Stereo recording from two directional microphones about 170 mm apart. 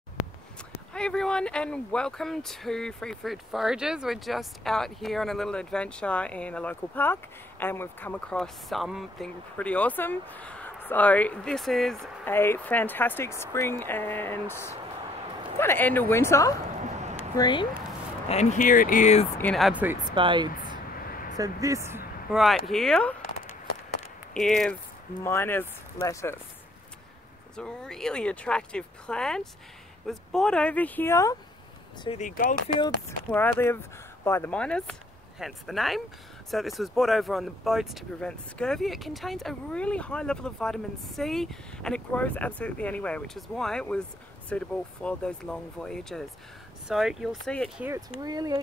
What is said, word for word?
Hi everyone and welcome to Free Food Forages. We're just out here on a little adventure in a local park and we've come across something pretty awesome. So this is a fantastic spring and kind of end of winter green, and here it is in absolute spades. So this right here is miner's lettuce. It's a really attractive plant. It was brought over here to the goldfields where I live by the miners, hence the name. So this was brought over on the boats to prevent scurvy. It contains a really high level of vitamin C and it grows absolutely anywhere, which is why it was suitable for those long voyages. So you'll see it here, it's really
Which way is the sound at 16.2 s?
20° left (ahead or behind).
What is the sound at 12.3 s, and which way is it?
Speech, 15° left (ahead or behind).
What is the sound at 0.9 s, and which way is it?
Speech, 5° left (ahead or behind).